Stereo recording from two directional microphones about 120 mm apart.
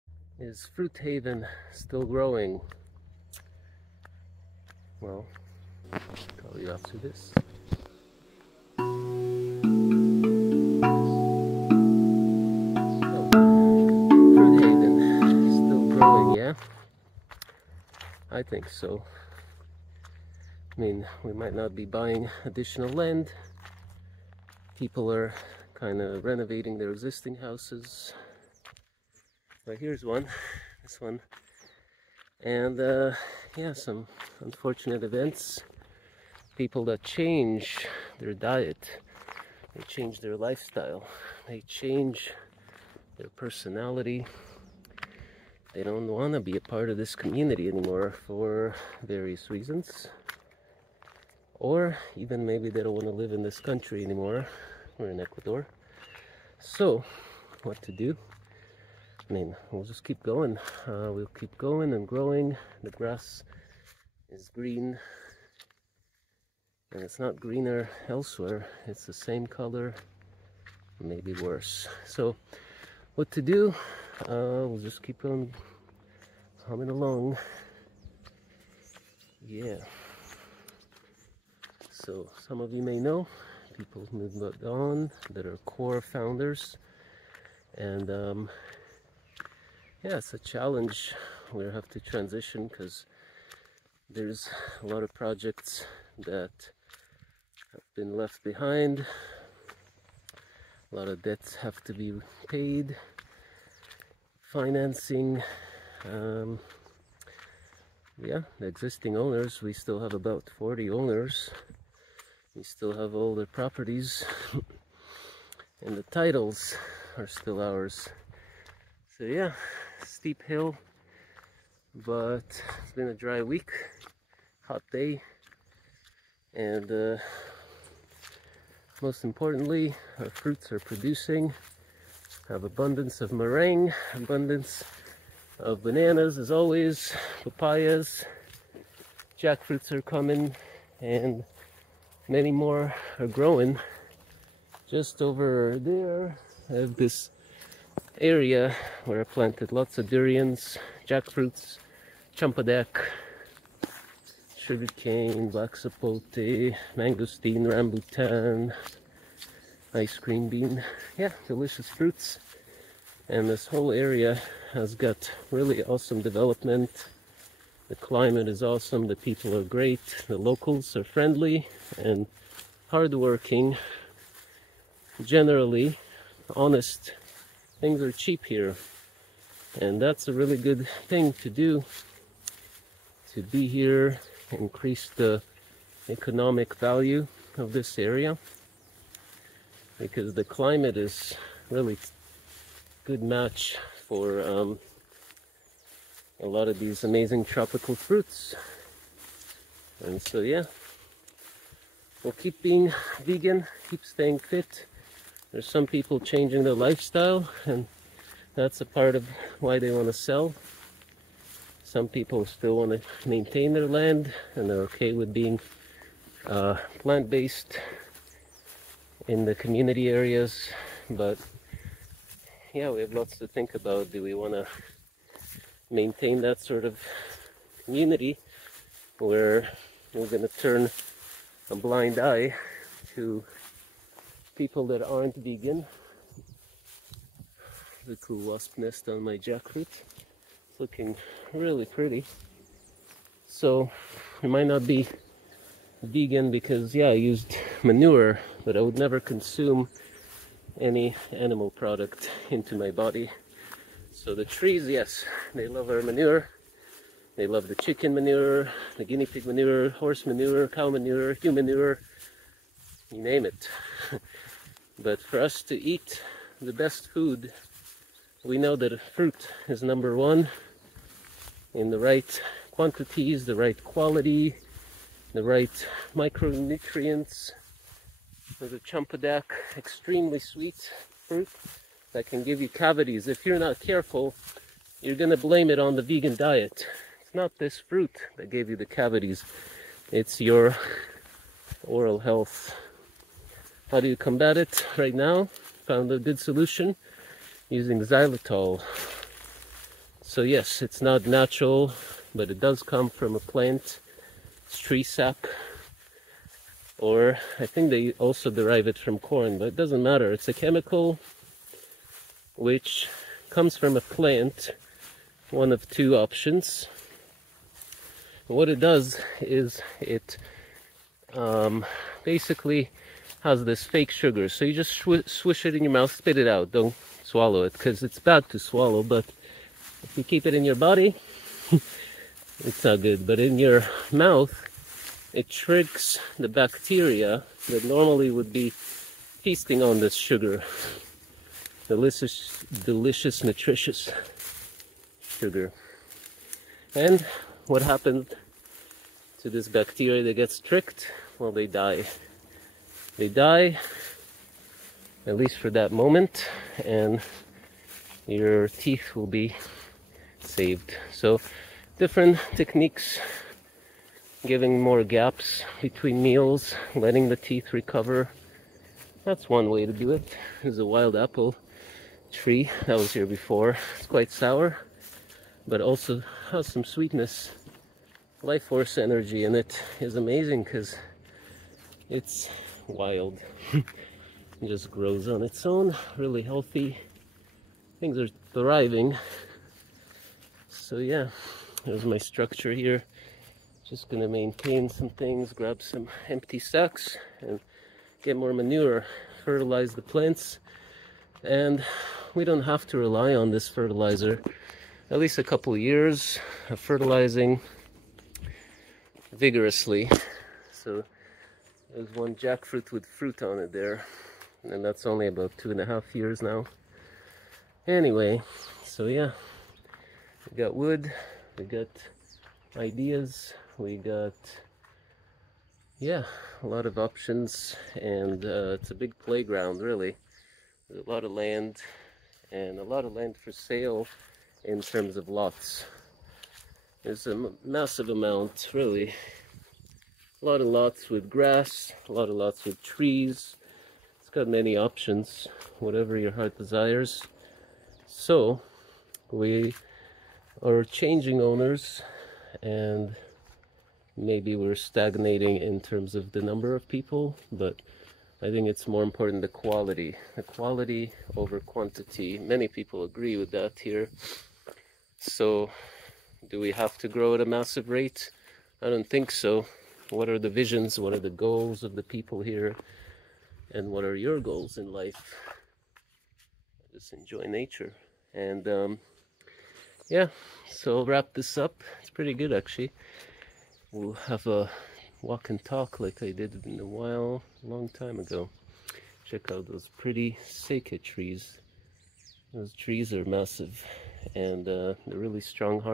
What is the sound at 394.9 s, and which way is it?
Speech, 30° right (ahead or behind).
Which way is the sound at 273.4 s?
35° right (ahead or behind).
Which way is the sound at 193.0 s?
50° right (ahead or behind).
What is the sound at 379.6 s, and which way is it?
Speech, 45° right (ahead or behind).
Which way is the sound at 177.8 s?
40° right (ahead or behind).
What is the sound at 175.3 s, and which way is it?
Speech, 50° right (ahead or behind).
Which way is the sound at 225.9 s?
55° right (ahead or behind).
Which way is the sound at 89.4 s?
Centre (ahead or behind).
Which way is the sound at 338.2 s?
45° right (ahead or behind).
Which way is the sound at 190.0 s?
35° right (ahead or behind).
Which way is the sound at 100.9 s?
35° right (ahead or behind).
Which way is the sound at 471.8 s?
35° right (ahead or behind).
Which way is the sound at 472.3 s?
35° right (ahead or behind).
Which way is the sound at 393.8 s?
50° right (ahead or behind).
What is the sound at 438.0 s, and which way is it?
Speech, 60° right (ahead or behind).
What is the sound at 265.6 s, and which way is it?
Speech, 50° right (ahead or behind).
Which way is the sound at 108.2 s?
30° right (ahead or behind).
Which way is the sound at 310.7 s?
60° right (ahead or behind).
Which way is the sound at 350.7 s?
40° right (ahead or behind).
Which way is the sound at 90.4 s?
40° right (ahead or behind).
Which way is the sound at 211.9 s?
45° right (ahead or behind).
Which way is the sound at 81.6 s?
10° left (ahead or behind).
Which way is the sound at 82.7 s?
30° right (ahead or behind).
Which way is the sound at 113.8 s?
35° right (ahead or behind).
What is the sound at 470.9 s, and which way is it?
Speech, 45° right (ahead or behind).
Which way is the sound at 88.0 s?
40° right (ahead or behind).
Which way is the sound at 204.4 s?
35° right (ahead or behind).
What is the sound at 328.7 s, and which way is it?
Speech, 40° right (ahead or behind).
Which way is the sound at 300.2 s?
50° right (ahead or behind).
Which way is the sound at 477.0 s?
10° right (ahead or behind).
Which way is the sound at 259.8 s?
45° right (ahead or behind).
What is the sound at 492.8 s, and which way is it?
Speech, 50° right (ahead or behind).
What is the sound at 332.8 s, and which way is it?
Speech, 60° right (ahead or behind).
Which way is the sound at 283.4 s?
30° right (ahead or behind).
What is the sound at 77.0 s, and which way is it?
Speech, 25° right (ahead or behind).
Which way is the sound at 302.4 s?
35° right (ahead or behind).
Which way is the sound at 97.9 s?
35° right (ahead or behind).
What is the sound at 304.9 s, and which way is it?
Speech, 55° right (ahead or behind).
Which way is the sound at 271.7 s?
40° right (ahead or behind).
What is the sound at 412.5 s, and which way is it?
Speech, 15° right (ahead or behind).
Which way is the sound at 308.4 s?
60° right (ahead or behind).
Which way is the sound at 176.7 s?
60° right (ahead or behind).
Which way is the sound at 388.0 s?
65° right (ahead or behind).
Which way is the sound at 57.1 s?
15° right (ahead or behind).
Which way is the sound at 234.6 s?
35° right (ahead or behind).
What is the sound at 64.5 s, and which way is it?
Speech, 10° right (ahead or behind).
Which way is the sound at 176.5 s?
45° right (ahead or behind).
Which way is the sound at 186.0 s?
35° right (ahead or behind).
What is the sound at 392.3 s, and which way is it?
Speech, 50° right (ahead or behind).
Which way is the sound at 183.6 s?
40° right (ahead or behind).